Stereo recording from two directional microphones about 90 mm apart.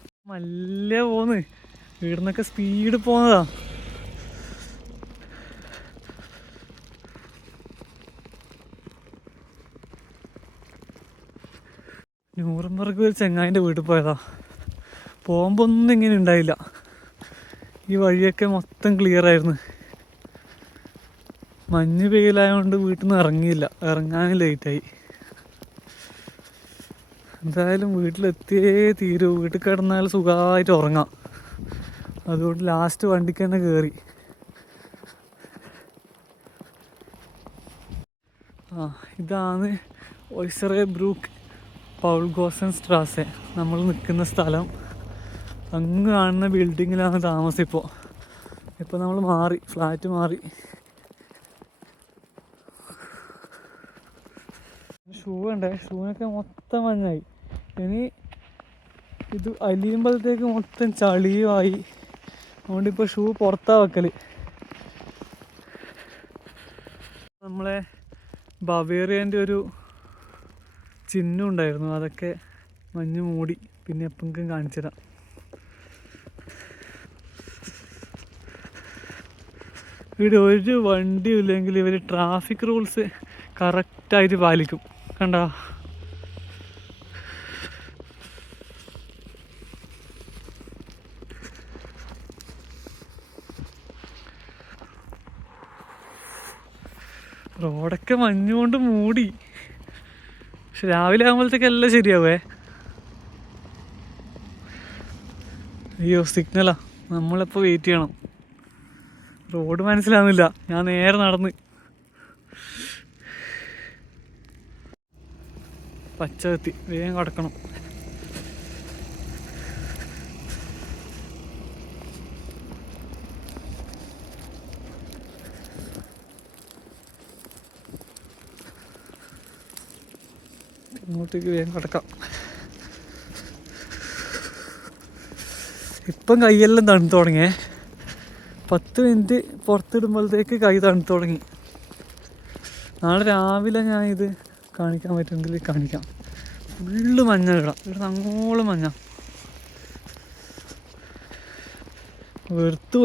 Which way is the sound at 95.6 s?
Centre (ahead or behind).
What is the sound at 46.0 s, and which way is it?
Speech, 35° left (ahead or behind).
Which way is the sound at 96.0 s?
15° right (ahead or behind).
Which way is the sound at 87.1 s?
25° left (ahead or behind).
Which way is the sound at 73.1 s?
20° left (ahead or behind).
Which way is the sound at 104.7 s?
25° left (ahead or behind).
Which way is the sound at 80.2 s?
20° left (ahead or behind).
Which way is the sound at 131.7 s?
25° left (ahead or behind).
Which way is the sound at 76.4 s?
25° left (ahead or behind).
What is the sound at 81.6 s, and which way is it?
Speech, 5° left (ahead or behind).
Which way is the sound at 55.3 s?
25° left (ahead or behind).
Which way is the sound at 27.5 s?
40° left (ahead or behind).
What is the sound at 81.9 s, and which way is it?
Speech, 20° left (ahead or behind).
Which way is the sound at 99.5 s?
15° left (ahead or behind).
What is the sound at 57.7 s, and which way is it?
Speech, 40° left (ahead or behind).